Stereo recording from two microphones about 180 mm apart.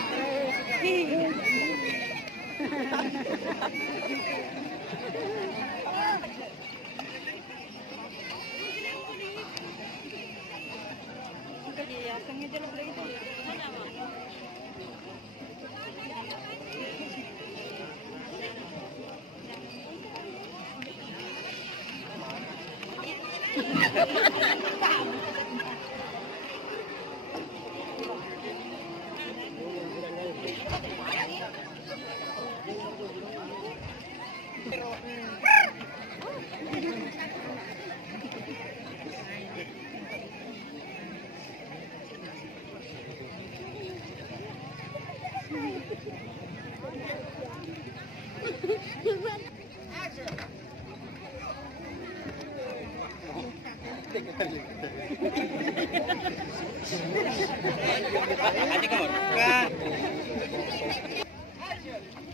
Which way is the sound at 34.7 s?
50° left (ahead or behind).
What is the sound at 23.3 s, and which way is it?
Speech, 30° left (ahead or behind).